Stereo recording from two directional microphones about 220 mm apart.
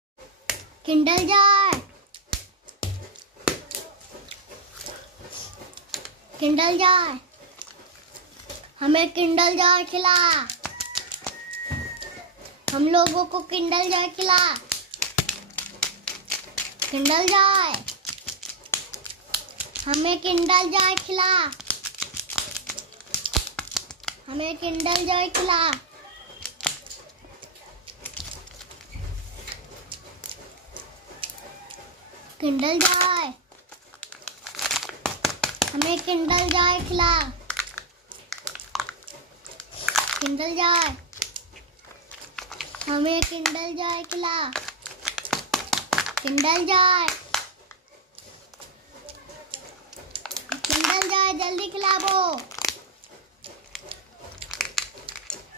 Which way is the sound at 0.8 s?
25° right (ahead or behind).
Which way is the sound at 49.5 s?
25° right (ahead or behind).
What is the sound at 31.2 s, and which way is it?
Music, 25° right (ahead or behind).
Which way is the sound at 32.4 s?
25° right (ahead or behind).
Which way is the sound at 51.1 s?
25° right (ahead or behind).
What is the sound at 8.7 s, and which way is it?
Child singing, 25° right (ahead or behind).